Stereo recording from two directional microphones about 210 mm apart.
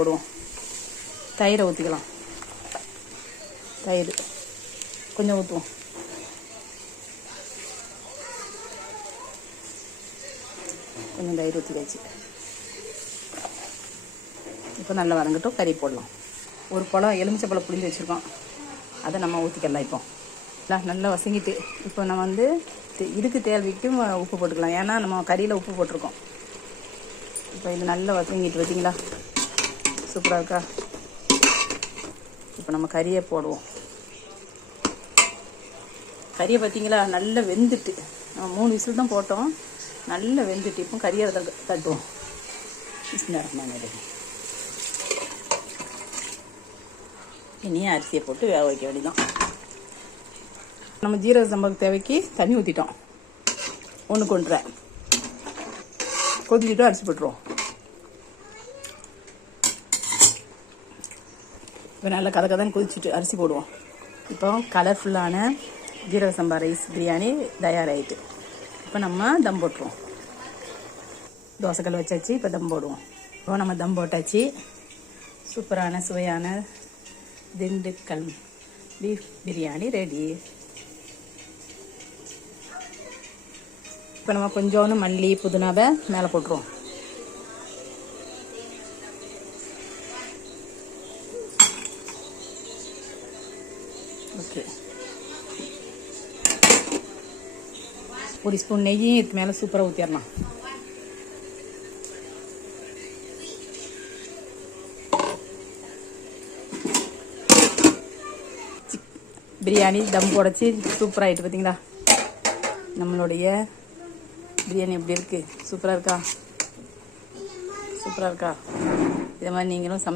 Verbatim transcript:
போடுவோம். தயிரை ஊற்றிக்கலாம். தயிர் கொஞ்சம் ஊற்றுவோம். கொஞ்சம் தயிர் ஊற்றிக்காச்சு. இப்போ நல்லா வதங்கட்டும். கறி போடலாம். ஒரு பழம் எலுமிச்சப்பழம் புளிஞ்சு வச்சுருக்கோம், அதை நம்ம ஊற்றிக்கலாம். இப்போ நல்லா வசங்கிட்டு இப்போ நம்ம வந்து இதுக்கு தேவைக்கும் உப்பு போட்டுக்கலாம். ஏன்னா நம்ம கறியில் உப்பு போட்டிருக்கோம். இப்போ இது நல்லா வசங்கிட்டு பார்த்தீங்களா, சூப்பராக இருக்கா. இப்போ நம்ம கறியை போடுவோம். கறியை பார்த்தீங்களா நல்லா வெந்துட்டு, நம்ம மூணு விசில் தான் போட்டோம், நல்லா வெந்துட்டு. இப்போ கறியை தட்டுவோம். இனியே அரிசியை போட்டு வேக வைக்க வேண்டியதான். நம்ம ஜீரக சம்பாவுக்கு தேவைக்கு தண்ணி ஊற்றிட்டோம். ஒன்று கொண்டுற கொதிச்சுட்டு அரிசி போட்டுருவோம். இப்போ நல்லா கதை கதைன்னு கொதிச்சுட்டு அரிசி போடுவோம். இப்போ கலர்ஃபுல்லான ஜீரக சம்பா ரைஸ் பிரியாணி தயாராகிட்டு. இப்போ நம்ம தம் போட்டுருவோம். தோசைக்கல் வச்சாச்சு. இப்போ தம் போடுவோம். இப்போ நம்ம தம் போட்டாச்சு. சூப்பரான சுவையான திண்டுக்கல் பீஃப் பிரியாணி ரெடி. இப்போ நம்ம கொஞ்சோண்டு மல்லி புதினாவை மேலே போட்டுருவோம். ஓகே, ஒரு ஸ்பூன் நெய்யும் இதுக்கு மேலே சூப்பராக ஊற்றிடலாம். பிரியாணி தம் போடச்சு சூப்பராகிட்டு பார்த்தீங்களா. நம்மளுடைய பிரியாணி எப்படி இருக்குது? சூப்பராக இருக்கா? சூப்பராக இருக்கா? இதை மாதிரி நீங்களும் சமை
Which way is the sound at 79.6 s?
Centre (ahead or behind).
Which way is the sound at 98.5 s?
15° left (ahead or behind).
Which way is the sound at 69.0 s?
Centre (ahead or behind).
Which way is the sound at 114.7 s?
10° left (ahead or behind).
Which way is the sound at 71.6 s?
10° left (ahead or behind).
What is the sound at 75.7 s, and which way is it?
A woman's voice, 5° left (ahead or behind).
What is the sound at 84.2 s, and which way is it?
Speech, 15° left (ahead or behind).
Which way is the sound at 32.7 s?
Centre (ahead or behind).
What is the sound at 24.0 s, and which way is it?
Speech, 5° left (ahead or behind).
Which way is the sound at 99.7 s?
30° left (ahead or behind).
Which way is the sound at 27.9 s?
15° left (ahead or behind).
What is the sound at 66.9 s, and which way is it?
Speech, 10° left (ahead or behind).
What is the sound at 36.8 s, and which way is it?
Speech, 15° left (ahead or behind).